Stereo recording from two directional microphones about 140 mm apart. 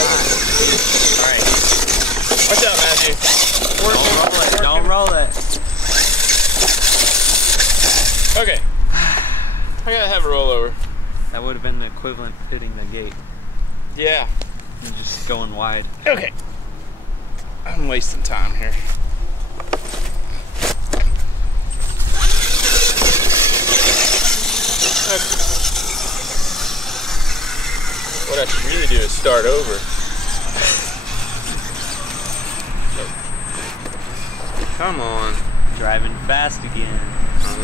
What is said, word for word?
Alright. Watch out, Matthew. Don't roll it. Don't roll it. Okay. I gotta have a rollover. That would have been the equivalent fitting the gate. Yeah. And just going wide. Okay. I'm wasting time here. Okay. What I should really do is start over. Come on. Driving fast again.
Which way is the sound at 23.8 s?
5° left (ahead or behind).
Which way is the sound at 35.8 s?
45° left (ahead or behind).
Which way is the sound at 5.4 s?
5° left (ahead or behind).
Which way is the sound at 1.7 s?
5° left (ahead or behind).